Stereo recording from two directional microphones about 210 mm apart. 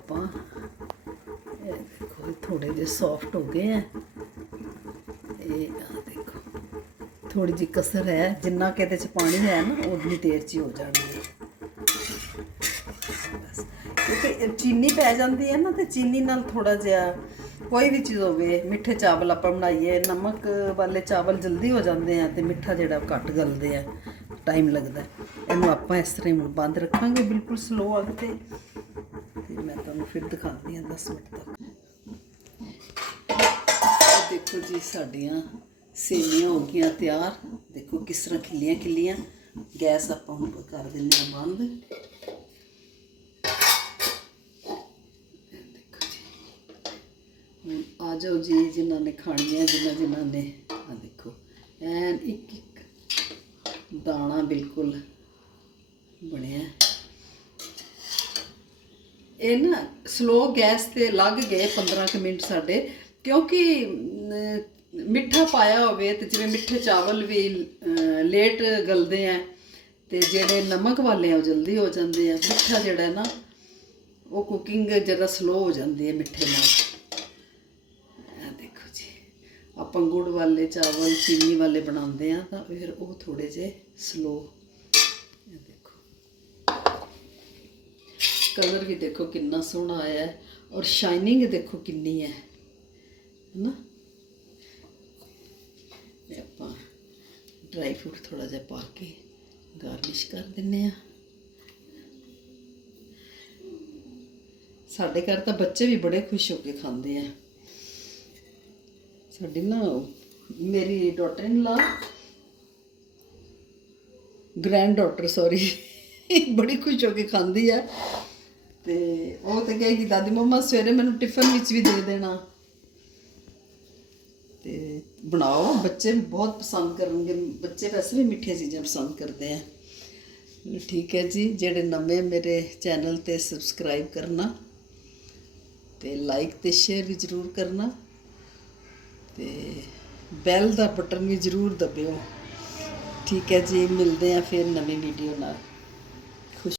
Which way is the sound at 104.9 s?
55° right (ahead or behind).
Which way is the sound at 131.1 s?
35° right (ahead or behind).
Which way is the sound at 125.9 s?
50° right (ahead or behind).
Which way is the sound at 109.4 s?
40° right (ahead or behind).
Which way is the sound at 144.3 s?
30° right (ahead or behind).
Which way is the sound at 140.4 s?
40° right (ahead or behind).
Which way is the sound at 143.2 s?
45° right (ahead or behind).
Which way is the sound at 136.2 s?
40° right (ahead or behind).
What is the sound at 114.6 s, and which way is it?
Speech, 45° right (ahead or behind).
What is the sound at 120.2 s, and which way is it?
Speech, 50° right (ahead or behind).